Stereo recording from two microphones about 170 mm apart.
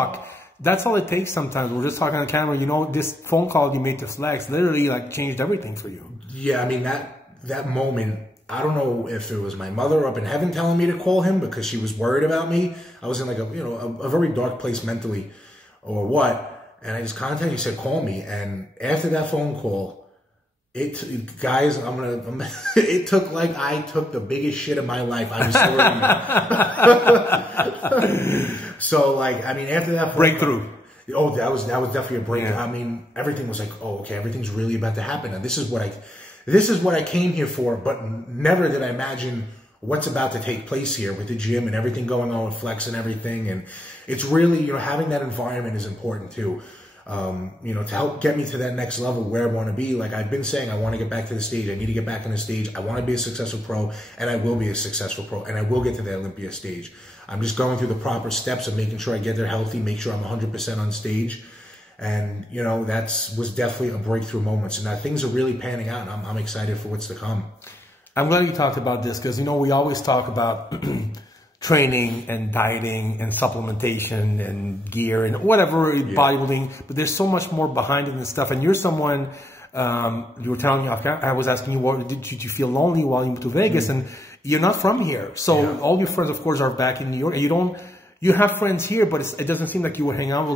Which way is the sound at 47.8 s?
5° left (ahead or behind).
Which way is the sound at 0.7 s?
15° left (ahead or behind).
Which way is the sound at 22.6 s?
5° left (ahead or behind).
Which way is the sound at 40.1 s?
5° left (ahead or behind).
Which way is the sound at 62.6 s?
5° left (ahead or behind).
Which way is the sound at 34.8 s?
5° left (ahead or behind).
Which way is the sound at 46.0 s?
5° left (ahead or behind).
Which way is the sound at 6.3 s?
5° left (ahead or behind).